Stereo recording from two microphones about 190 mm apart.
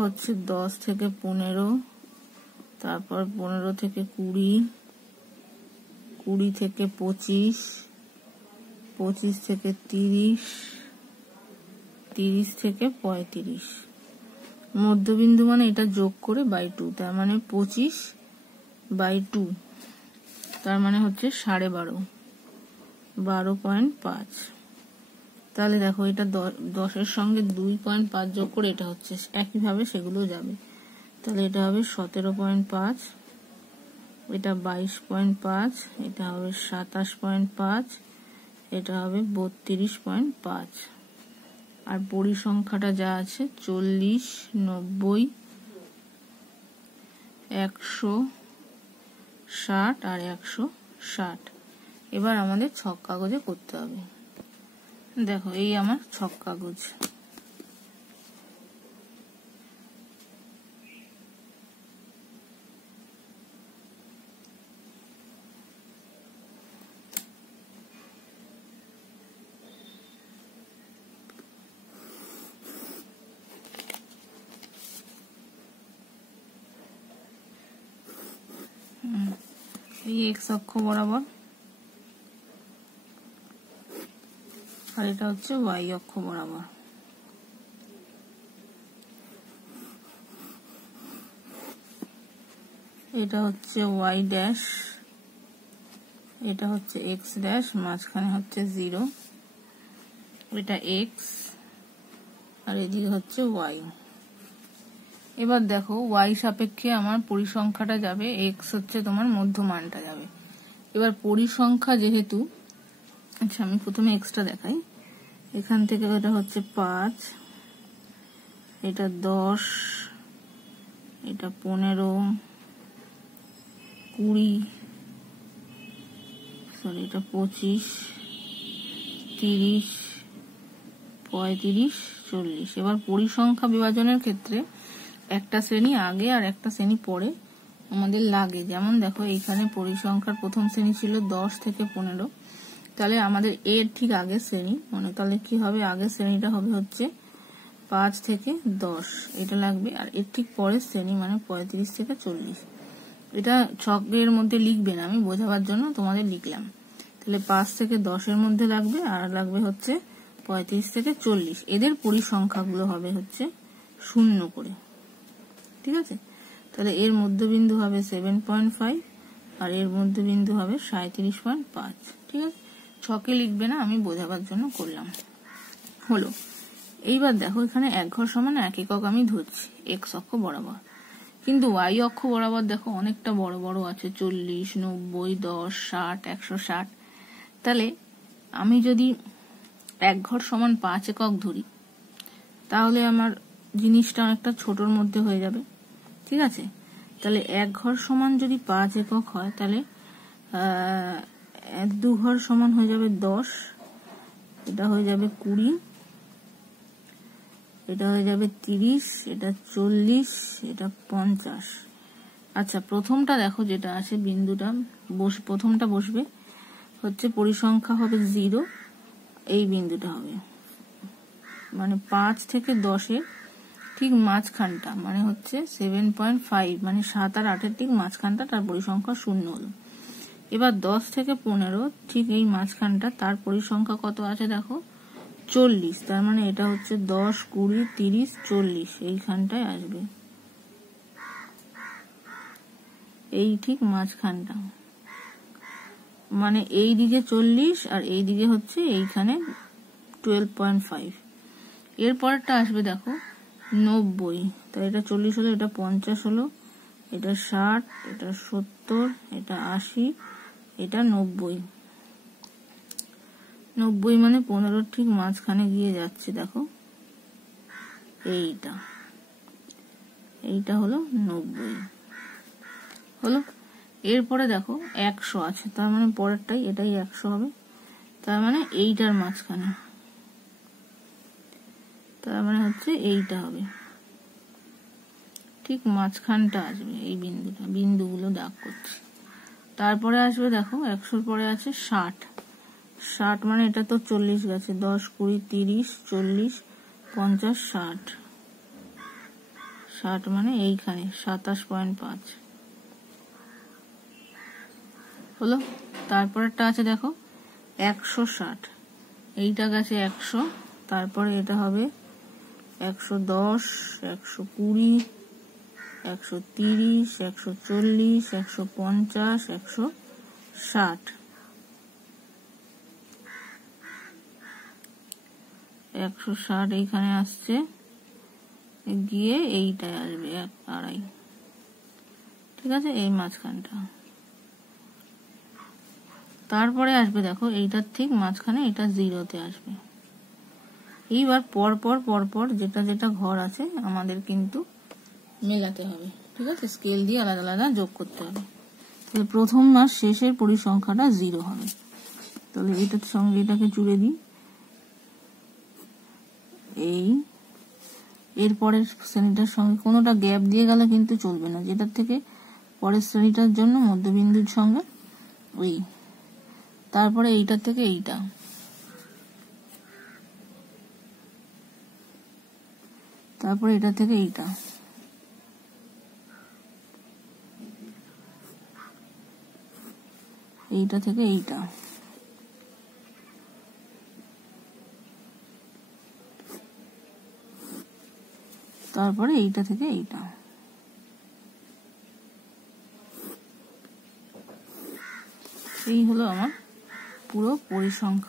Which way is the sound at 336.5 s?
5° right (ahead or behind).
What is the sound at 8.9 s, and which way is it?
Speech, 15° right (ahead or behind).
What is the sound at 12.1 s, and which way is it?
Speech, 10° right (ahead or behind).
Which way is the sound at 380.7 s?
20° right (ahead or behind).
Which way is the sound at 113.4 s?
10° right (ahead or behind).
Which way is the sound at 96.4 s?
15° right (ahead or behind).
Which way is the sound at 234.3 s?
10° left (ahead or behind).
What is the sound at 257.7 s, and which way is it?
Speech, 10° right (ahead or behind).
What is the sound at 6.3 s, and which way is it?
Speech, 15° right (ahead or behind).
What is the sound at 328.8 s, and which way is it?
Speech, 10° right (ahead or behind).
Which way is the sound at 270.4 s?
10° right (ahead or behind).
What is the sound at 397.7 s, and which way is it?
A woman's voice, 10° right (ahead or behind).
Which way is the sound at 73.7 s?
40° left (ahead or behind).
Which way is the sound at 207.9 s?
15° right (ahead or behind).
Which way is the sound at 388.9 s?
15° right (ahead or behind).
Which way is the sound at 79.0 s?
10° right (ahead or behind).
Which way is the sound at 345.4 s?
25° right (ahead or behind).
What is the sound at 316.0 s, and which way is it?
Speech, 15° right (ahead or behind).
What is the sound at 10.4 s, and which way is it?
Speech, centre (ahead or behind).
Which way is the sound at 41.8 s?
10° left (ahead or behind).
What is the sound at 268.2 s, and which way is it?
Speech, 10° right (ahead or behind).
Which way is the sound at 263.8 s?
10° right (ahead or behind).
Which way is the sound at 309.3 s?
Centre (ahead or behind).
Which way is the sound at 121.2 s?
10° right (ahead or behind).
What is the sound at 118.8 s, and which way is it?
Speech, 10° right (ahead or behind).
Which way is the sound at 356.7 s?
15° right (ahead or behind).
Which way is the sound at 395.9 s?
10° right (ahead or behind).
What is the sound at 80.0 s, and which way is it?
Speech, 10° right (ahead or behind).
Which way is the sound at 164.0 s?
10° right (ahead or behind).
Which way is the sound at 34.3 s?
10° right (ahead or behind).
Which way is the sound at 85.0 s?
15° right (ahead or behind).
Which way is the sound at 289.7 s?
5° left (ahead or behind).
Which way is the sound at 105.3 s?
15° right (ahead or behind).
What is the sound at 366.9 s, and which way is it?
A woman's voice, 20° right (ahead or behind).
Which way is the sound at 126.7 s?
10° right (ahead or behind).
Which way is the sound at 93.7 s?
15° right (ahead or behind).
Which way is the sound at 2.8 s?
10° right (ahead or behind).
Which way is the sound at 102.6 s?
20° right (ahead or behind).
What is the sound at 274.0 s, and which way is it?
Speech, 5° left (ahead or behind).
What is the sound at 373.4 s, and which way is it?
Speech, 15° right (ahead or behind).